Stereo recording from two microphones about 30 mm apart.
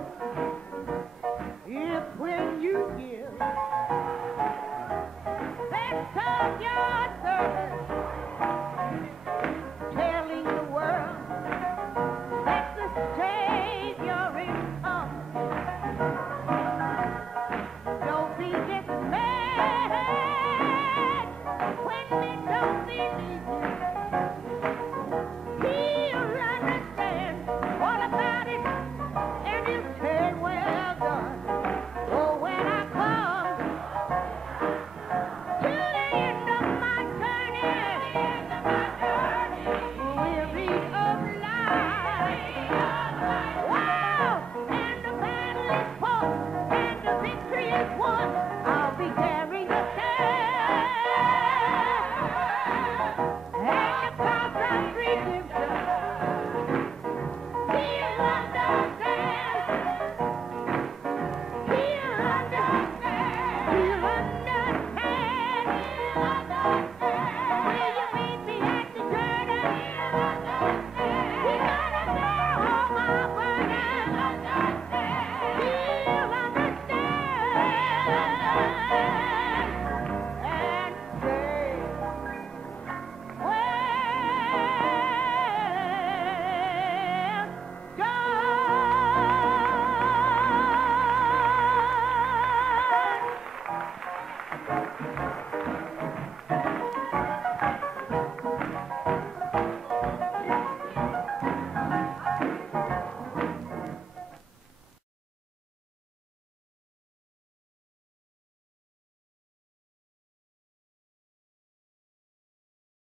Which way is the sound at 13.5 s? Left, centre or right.
Left.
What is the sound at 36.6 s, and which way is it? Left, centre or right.
Music, left.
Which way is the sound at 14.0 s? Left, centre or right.
Centre.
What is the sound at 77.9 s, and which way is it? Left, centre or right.
Music, centre.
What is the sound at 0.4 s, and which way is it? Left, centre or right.
Music, centre.